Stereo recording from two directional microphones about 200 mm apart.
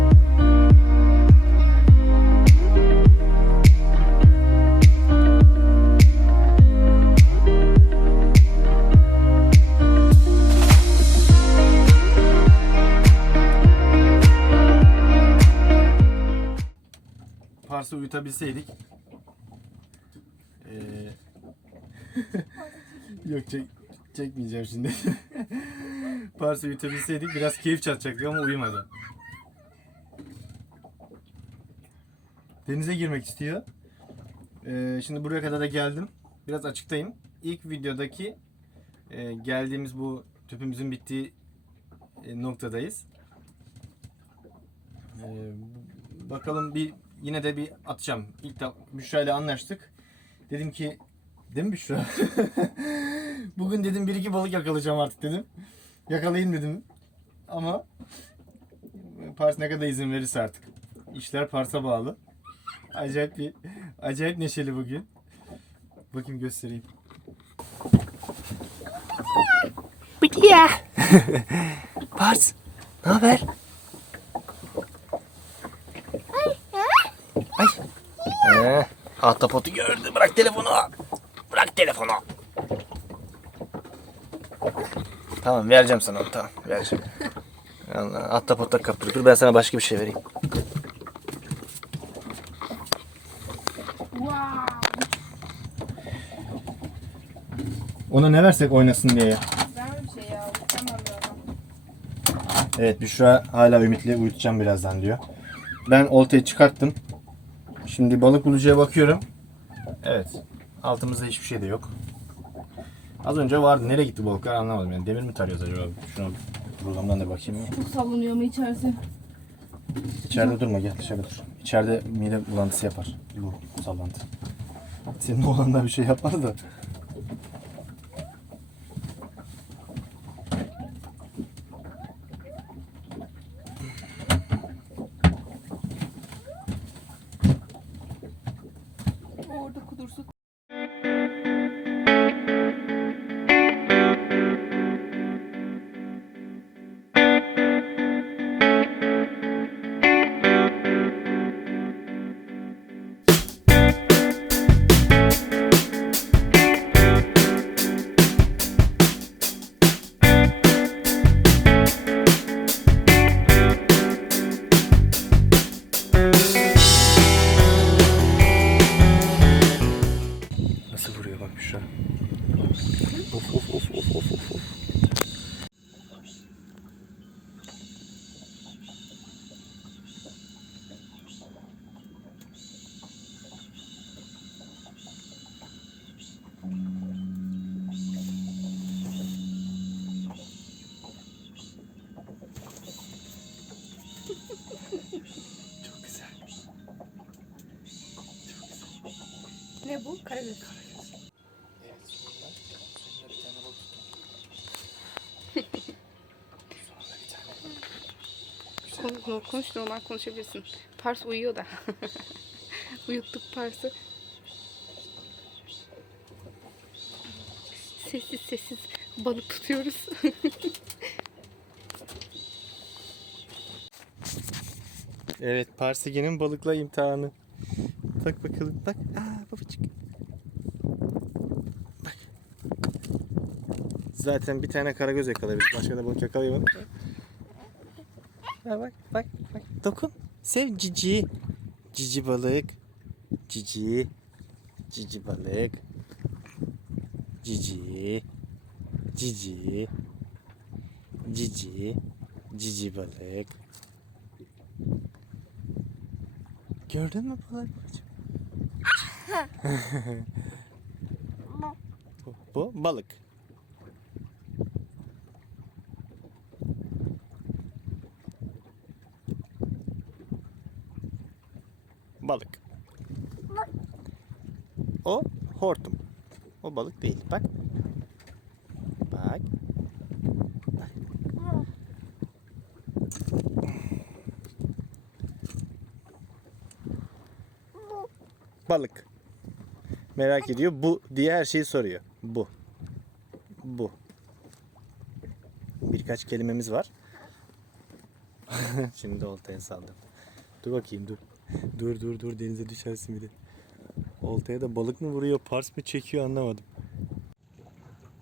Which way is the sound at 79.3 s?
20° left (ahead or behind).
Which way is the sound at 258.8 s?
10° right (ahead or behind).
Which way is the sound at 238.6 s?
10° right (ahead or behind).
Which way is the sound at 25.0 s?
5° right (ahead or behind).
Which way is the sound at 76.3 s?
5° right (ahead or behind).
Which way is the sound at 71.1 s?
5° right (ahead or behind).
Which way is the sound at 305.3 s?
35° right (ahead or behind).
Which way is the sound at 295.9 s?
15° right (ahead or behind).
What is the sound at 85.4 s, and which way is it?
Speech, centre (ahead or behind).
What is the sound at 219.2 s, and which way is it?
Speech, 5° right (ahead or behind).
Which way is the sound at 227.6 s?
45° right (ahead or behind).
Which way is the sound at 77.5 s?
10° right (ahead or behind).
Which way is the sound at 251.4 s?
30° right (ahead or behind).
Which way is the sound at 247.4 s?
30° right (ahead or behind).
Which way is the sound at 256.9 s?
25° right (ahead or behind).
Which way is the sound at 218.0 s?
5° right (ahead or behind).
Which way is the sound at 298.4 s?
25° right (ahead or behind).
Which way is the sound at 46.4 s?
Centre (ahead or behind).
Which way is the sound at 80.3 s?
Centre (ahead or behind).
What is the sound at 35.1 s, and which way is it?
Speech, centre (ahead or behind).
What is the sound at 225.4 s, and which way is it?
Speech, 25° right (ahead or behind).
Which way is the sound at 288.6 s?
15° right (ahead or behind).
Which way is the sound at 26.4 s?
5° left (ahead or behind).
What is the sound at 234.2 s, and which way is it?
Speech, 15° right (ahead or behind).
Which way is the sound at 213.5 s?
5° right (ahead or behind).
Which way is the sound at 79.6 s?
10° left (ahead or behind).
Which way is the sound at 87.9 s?
Centre (ahead or behind).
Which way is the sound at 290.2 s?
15° right (ahead or behind).